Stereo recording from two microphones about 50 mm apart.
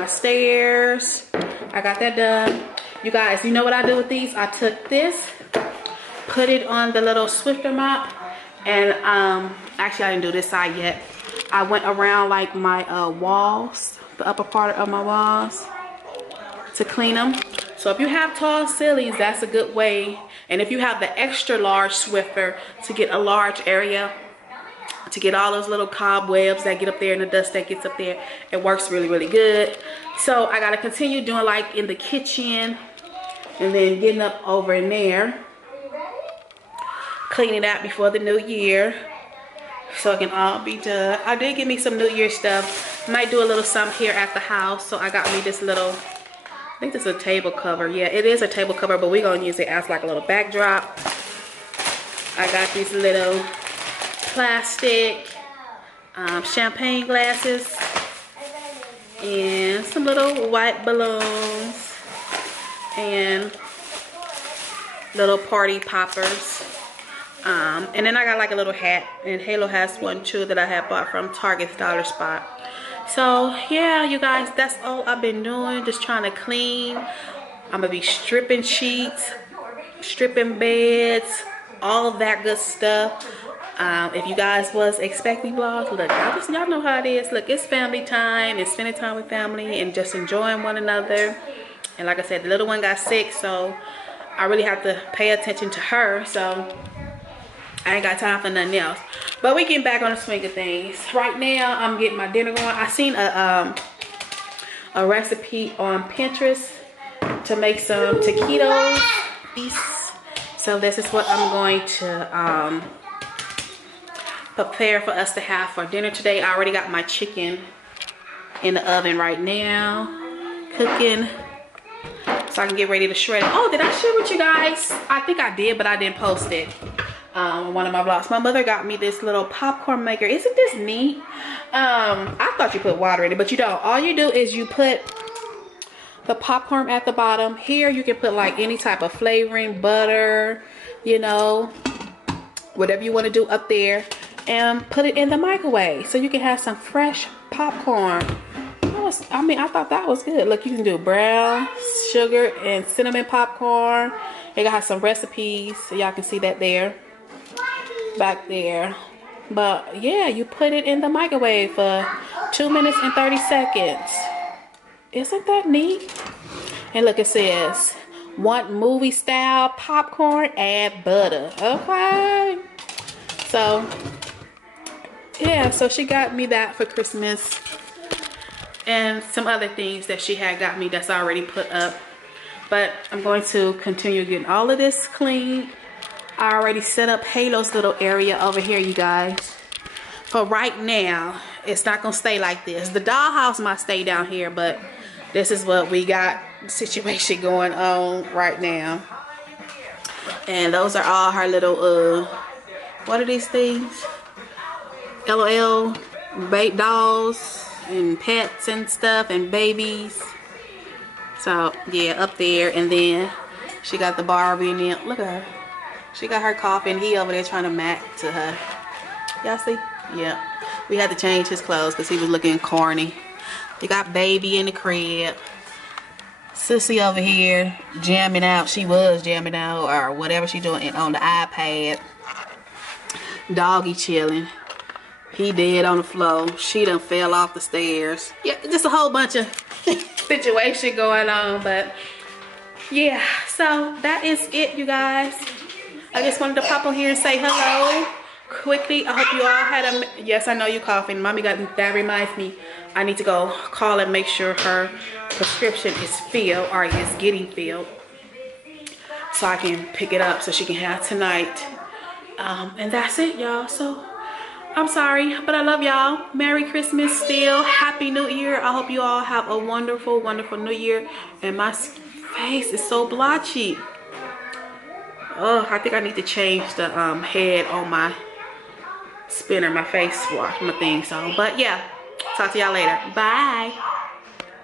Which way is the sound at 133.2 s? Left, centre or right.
Centre.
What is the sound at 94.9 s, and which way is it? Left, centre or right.
Speech, centre.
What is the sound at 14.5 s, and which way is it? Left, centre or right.
Speech, right.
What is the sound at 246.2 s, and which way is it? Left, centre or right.
A woman's voice, centre.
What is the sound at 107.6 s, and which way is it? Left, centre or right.
Speech, left.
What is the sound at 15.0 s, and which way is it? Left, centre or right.
Speech, right.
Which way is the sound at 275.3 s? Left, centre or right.
Centre.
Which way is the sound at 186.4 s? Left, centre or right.
Left.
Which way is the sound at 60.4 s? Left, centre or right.
Left.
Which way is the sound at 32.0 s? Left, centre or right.
Left.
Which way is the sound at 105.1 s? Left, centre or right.
Left.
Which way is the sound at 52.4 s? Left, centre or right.
Centre.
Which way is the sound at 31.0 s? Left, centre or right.
Centre.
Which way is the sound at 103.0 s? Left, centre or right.
Left.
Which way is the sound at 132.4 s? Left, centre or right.
Left.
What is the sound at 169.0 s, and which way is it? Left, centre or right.
Speech, left.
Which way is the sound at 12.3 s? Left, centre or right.
Left.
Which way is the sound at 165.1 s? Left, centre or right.
Left.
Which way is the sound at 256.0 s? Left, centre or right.
Centre.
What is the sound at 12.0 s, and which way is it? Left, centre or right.
Speech, left.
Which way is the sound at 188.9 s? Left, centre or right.
Right.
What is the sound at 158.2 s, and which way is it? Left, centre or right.
Speech, left.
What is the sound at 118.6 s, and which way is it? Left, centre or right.
Speech, left.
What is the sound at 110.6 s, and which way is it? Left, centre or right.
A woman's voice, left.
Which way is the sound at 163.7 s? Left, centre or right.
Left.